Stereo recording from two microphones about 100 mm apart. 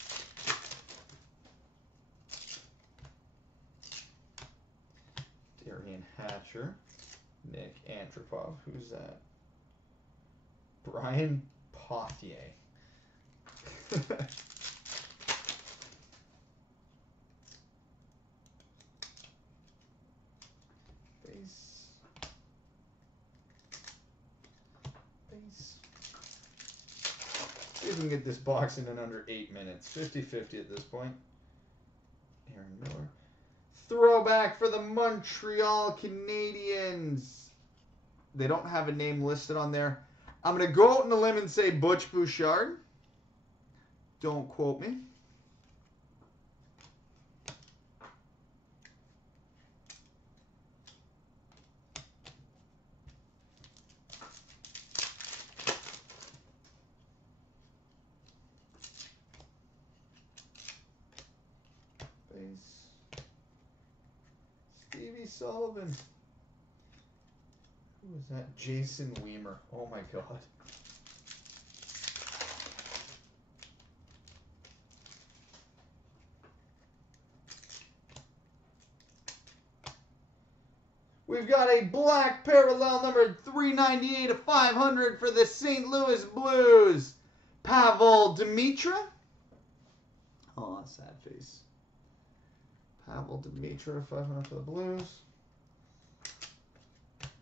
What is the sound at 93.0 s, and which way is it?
Speech, 35° left (ahead or behind).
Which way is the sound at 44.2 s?
40° left (ahead or behind).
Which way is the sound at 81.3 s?
30° left (ahead or behind).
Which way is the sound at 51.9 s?
5° left (ahead or behind).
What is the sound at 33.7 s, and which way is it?
Speech, 30° left (ahead or behind).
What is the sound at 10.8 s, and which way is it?
Speech, 25° left (ahead or behind).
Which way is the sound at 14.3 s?
20° left (ahead or behind).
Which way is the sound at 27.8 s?
25° left (ahead or behind).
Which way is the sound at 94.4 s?
20° left (ahead or behind).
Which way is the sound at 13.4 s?
25° left (ahead or behind).